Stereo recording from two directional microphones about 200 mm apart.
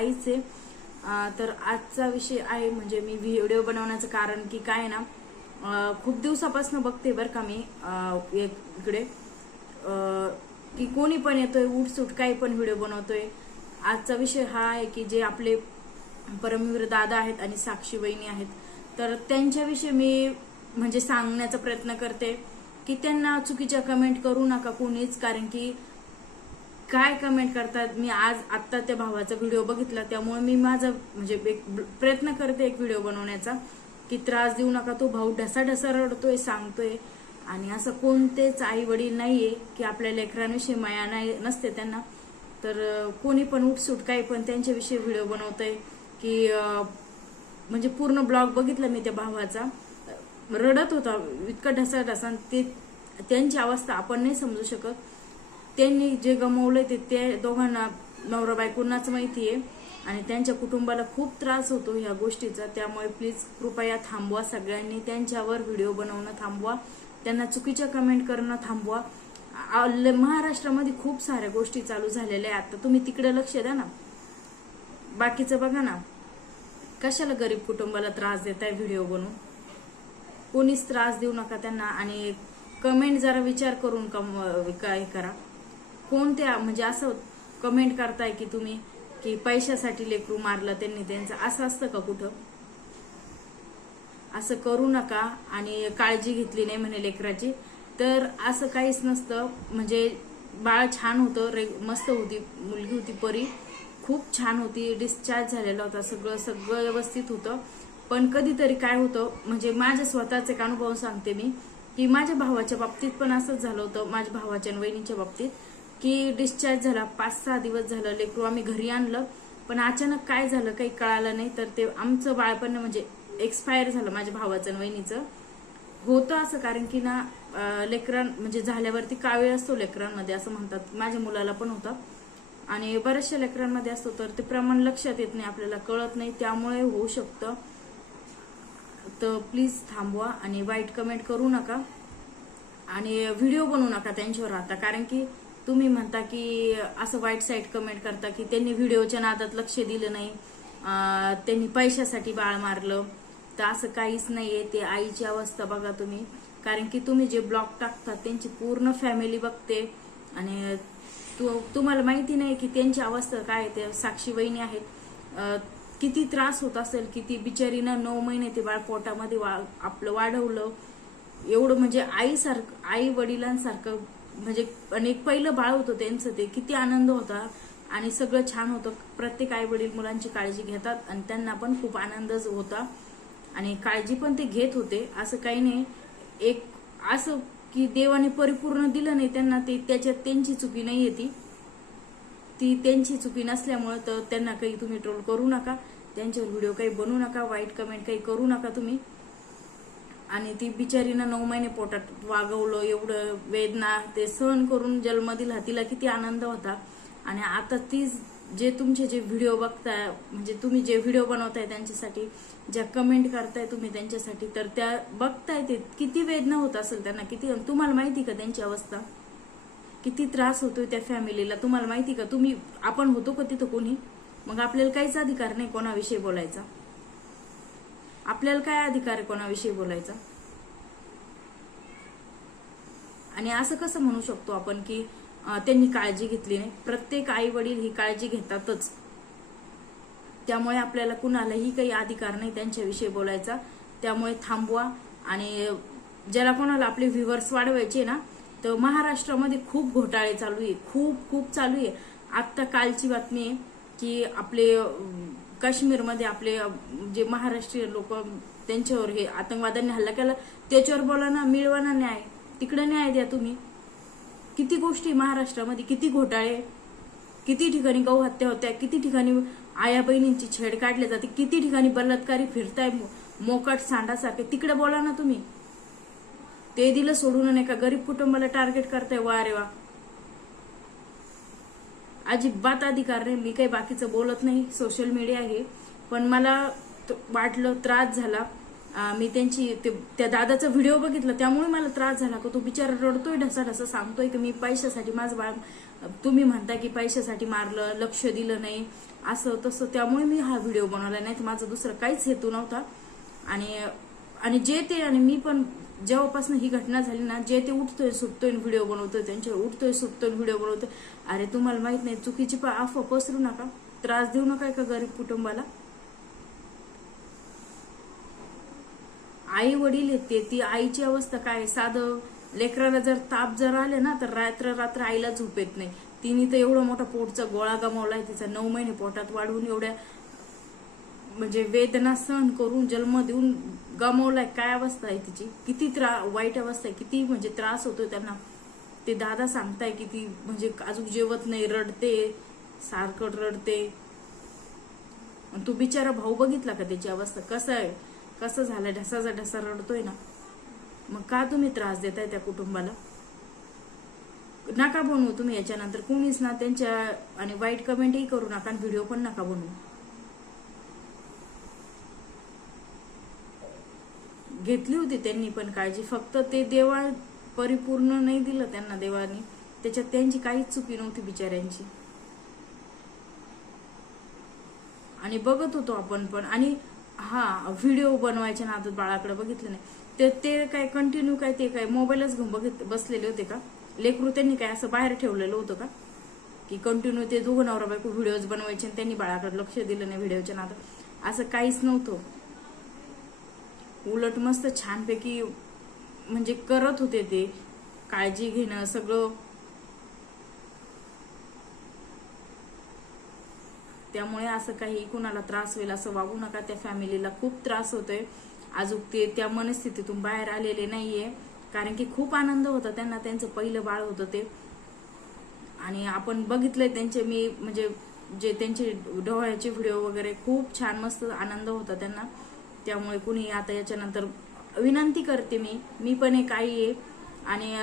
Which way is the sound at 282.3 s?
5° right (ahead or behind).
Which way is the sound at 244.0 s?
5° right (ahead or behind).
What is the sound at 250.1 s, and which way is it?
A woman's voice, 5° right (ahead or behind).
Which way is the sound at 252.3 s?
5° right (ahead or behind).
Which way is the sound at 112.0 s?
Centre (ahead or behind).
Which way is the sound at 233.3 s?
5° right (ahead or behind).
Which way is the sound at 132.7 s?
5° right (ahead or behind).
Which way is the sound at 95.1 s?
5° right (ahead or behind).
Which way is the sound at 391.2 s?
5° right (ahead or behind).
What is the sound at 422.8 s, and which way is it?
A woman's voice, centre (ahead or behind).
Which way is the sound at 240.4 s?
Centre (ahead or behind).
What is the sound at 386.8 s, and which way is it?
A woman's voice, centre (ahead or behind).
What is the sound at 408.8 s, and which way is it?
A woman's voice, 5° right (ahead or behind).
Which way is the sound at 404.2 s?
Centre (ahead or behind).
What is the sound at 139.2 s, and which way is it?
A woman's voice, 5° right (ahead or behind).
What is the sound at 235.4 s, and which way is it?
A woman's voice, 5° right (ahead or behind).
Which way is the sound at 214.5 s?
5° right (ahead or behind).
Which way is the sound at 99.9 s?
5° right (ahead or behind).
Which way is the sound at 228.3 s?
5° right (ahead or behind).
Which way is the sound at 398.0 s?
Centre (ahead or behind).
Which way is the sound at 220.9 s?
5° right (ahead or behind).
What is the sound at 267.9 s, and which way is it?
A woman's voice, 5° right (ahead or behind).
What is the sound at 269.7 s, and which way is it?
A woman's voice, 5° right (ahead or behind).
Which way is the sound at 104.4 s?
5° right (ahead or behind).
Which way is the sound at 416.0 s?
Centre (ahead or behind).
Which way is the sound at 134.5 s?
5° right (ahead or behind).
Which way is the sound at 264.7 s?
5° right (ahead or behind).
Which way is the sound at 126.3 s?
5° right (ahead or behind).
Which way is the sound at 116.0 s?
5° right (ahead or behind).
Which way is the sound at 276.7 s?
5° right (ahead or behind).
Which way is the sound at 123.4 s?
5° right (ahead or behind).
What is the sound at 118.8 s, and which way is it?
A woman's voice, 5° right (ahead or behind).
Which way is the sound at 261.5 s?
5° right (ahead or behind).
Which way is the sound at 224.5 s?
5° right (ahead or behind).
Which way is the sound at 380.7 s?
Centre (ahead or behind).